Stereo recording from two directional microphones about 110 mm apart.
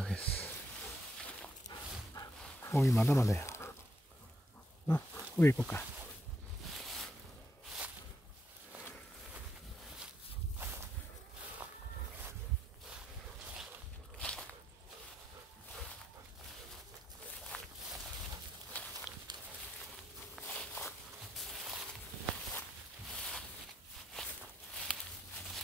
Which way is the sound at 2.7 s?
25° left (ahead or behind).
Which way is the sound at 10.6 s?
20° right (ahead or behind).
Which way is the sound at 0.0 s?
10° left (ahead or behind).